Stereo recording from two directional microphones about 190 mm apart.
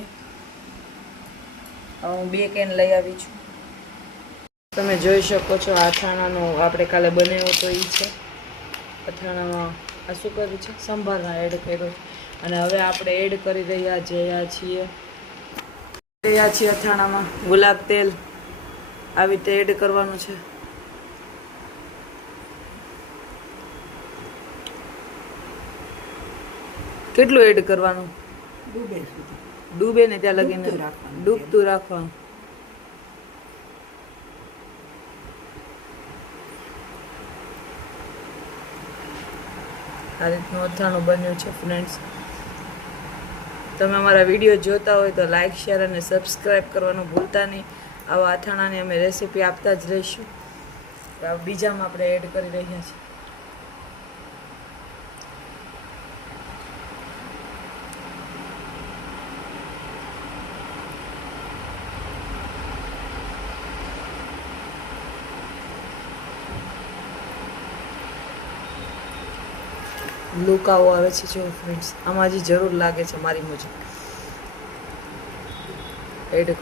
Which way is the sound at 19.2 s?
40° left (ahead or behind).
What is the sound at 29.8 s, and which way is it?
Speech, 40° left (ahead or behind).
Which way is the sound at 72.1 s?
40° left (ahead or behind).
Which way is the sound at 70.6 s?
40° left (ahead or behind).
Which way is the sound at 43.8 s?
45° left (ahead or behind).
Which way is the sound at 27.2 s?
40° left (ahead or behind).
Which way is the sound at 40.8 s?
45° left (ahead or behind).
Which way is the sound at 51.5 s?
40° left (ahead or behind).